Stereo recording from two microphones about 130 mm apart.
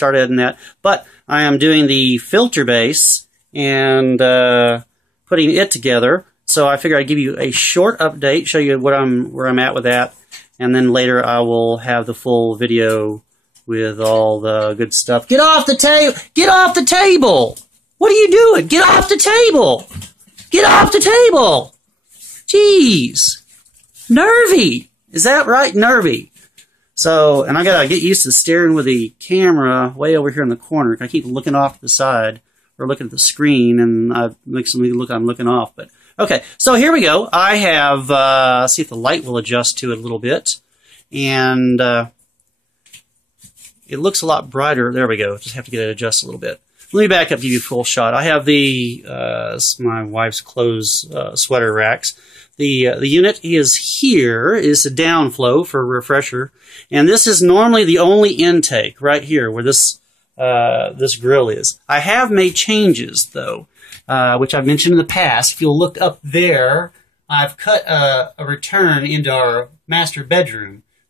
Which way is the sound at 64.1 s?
25° left (ahead or behind).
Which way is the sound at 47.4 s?
Centre (ahead or behind).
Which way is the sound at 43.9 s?
Centre (ahead or behind).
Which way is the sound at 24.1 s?
5° right (ahead or behind).